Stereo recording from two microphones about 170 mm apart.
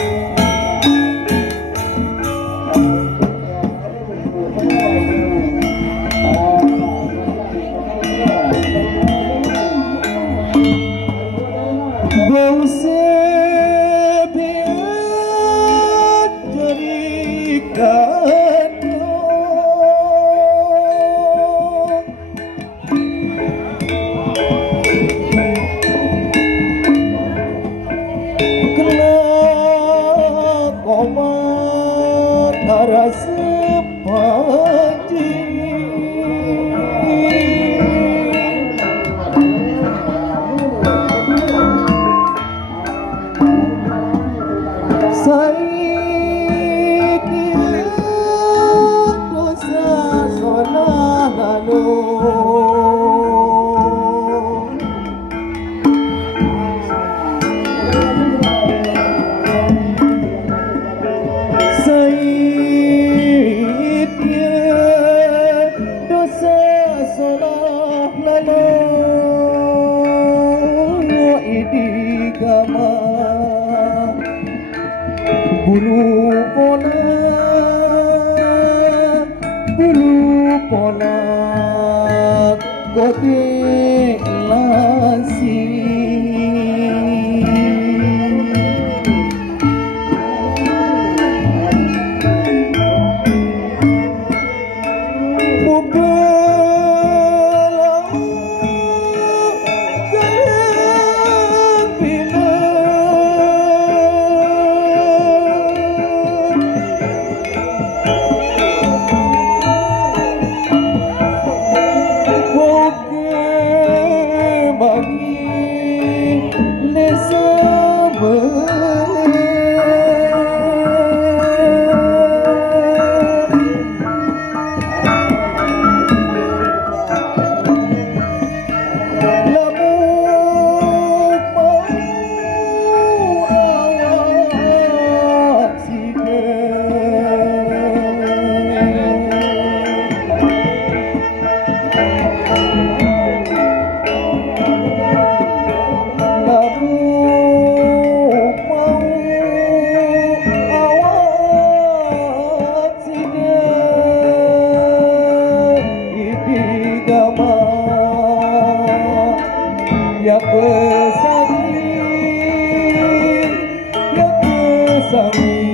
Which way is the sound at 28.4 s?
40° left (ahead or behind).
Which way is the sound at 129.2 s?
45° left (ahead or behind).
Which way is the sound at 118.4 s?
25° left (ahead or behind).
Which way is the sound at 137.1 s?
50° left (ahead or behind).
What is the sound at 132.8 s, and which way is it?
Music, 50° left (ahead or behind).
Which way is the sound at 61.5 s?
45° left (ahead or behind).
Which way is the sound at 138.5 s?
50° left (ahead or behind).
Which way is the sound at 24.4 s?
45° left (ahead or behind).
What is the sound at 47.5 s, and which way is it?
Music, 20° left (ahead or behind).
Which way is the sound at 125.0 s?
10° left (ahead or behind).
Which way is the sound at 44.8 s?
20° left (ahead or behind).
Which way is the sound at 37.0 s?
40° left (ahead or behind).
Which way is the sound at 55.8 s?
50° left (ahead or behind).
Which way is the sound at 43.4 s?
20° left (ahead or behind).